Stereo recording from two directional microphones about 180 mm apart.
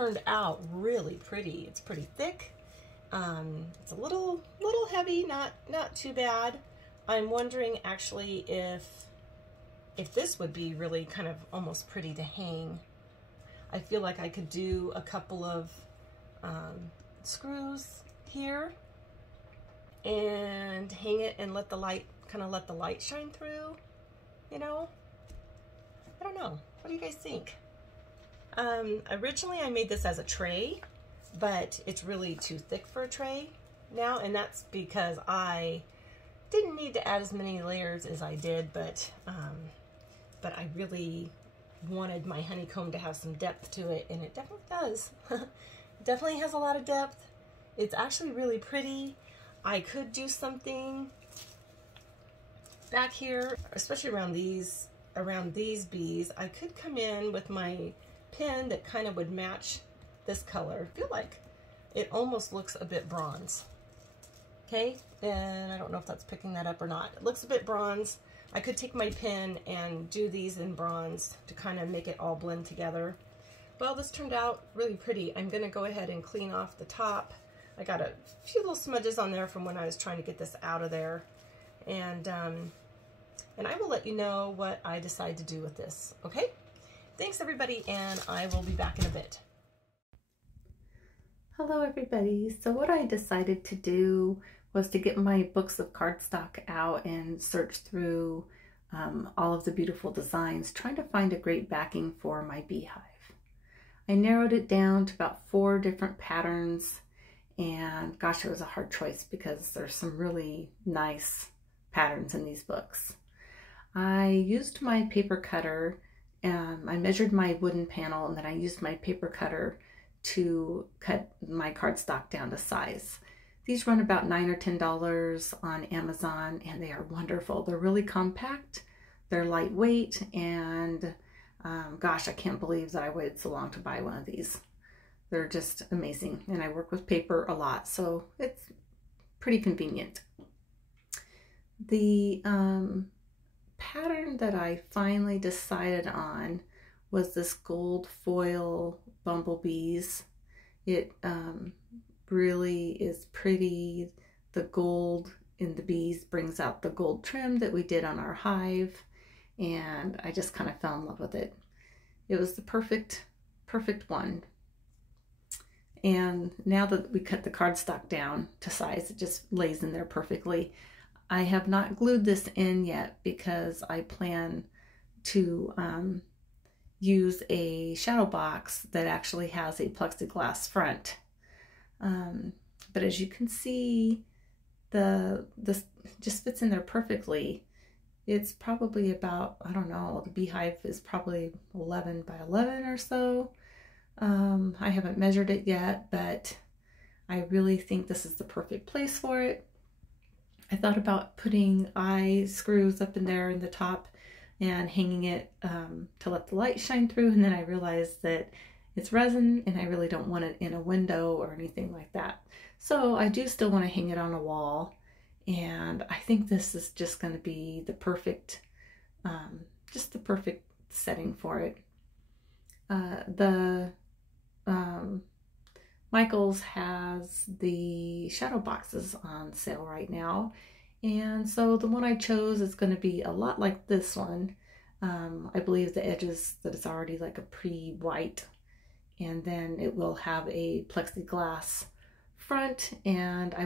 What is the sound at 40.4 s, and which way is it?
A woman's voice, 15° right (ahead or behind).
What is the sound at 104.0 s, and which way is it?
Speech, 5° left (ahead or behind).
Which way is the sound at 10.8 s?
10° right (ahead or behind).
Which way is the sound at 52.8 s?
20° right (ahead or behind).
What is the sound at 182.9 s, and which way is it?
Speech, centre (ahead or behind).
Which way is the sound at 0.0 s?
15° right (ahead or behind).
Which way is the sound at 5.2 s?
30° right (ahead or behind).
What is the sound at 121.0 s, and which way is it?
Speech, 5° left (ahead or behind).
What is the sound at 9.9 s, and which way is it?
Speech, 25° right (ahead or behind).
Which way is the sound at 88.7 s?
15° right (ahead or behind).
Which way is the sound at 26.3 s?
Centre (ahead or behind).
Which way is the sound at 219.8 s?
5° right (ahead or behind).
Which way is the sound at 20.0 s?
10° right (ahead or behind).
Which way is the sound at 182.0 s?
Centre (ahead or behind).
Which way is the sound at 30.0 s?
Centre (ahead or behind).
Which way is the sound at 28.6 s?
5° right (ahead or behind).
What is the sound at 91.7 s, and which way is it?
Speech, 5° left (ahead or behind).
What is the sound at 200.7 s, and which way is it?
Speech, centre (ahead or behind).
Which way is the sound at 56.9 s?
25° right (ahead or behind).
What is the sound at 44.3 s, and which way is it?
A woman's voice, 20° right (ahead or behind).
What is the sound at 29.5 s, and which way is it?
A woman's voice, 15° right (ahead or behind).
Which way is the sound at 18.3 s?
20° right (ahead or behind).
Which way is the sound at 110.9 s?
10° left (ahead or behind).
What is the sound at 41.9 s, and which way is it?
Speech, 20° right (ahead or behind).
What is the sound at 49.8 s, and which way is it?
A woman's voice, 25° right (ahead or behind).